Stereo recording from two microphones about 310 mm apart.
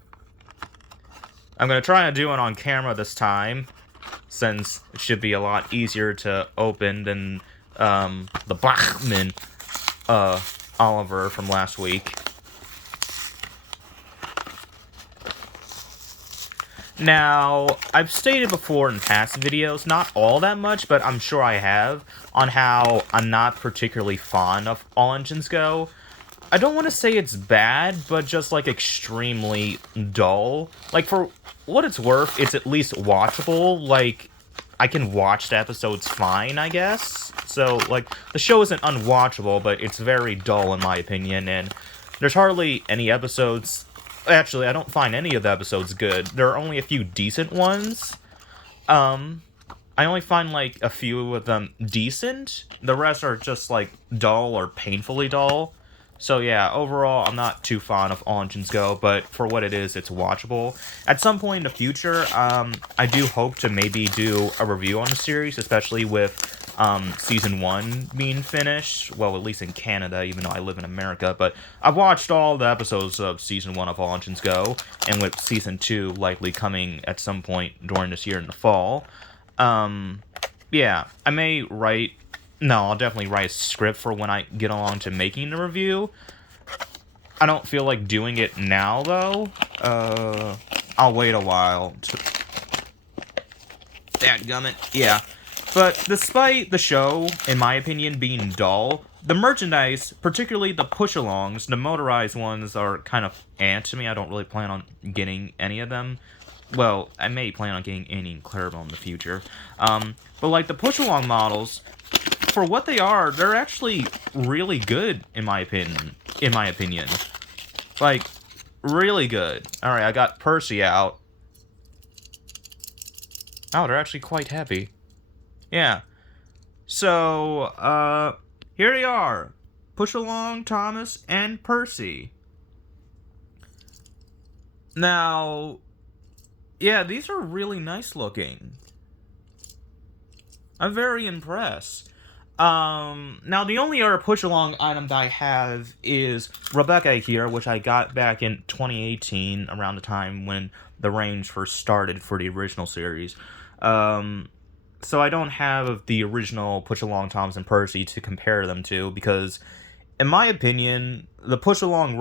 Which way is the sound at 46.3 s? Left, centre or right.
Centre.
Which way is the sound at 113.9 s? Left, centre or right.
Left.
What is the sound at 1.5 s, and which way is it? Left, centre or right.
Speech, centre.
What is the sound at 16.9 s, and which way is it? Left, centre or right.
Speech, centre.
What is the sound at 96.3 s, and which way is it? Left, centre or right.
Speech, centre.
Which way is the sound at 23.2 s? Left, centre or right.
Centre.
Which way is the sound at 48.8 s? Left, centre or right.
Centre.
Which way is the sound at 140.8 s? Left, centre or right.
Centre.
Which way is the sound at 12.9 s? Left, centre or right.
Centre.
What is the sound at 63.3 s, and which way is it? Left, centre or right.
Speech, centre.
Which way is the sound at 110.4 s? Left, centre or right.
Centre.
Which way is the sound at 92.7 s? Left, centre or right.
Left.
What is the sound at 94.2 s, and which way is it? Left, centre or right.
Speech, centre.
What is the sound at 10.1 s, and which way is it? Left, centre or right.
Speech, centre.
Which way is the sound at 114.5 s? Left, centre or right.
Centre.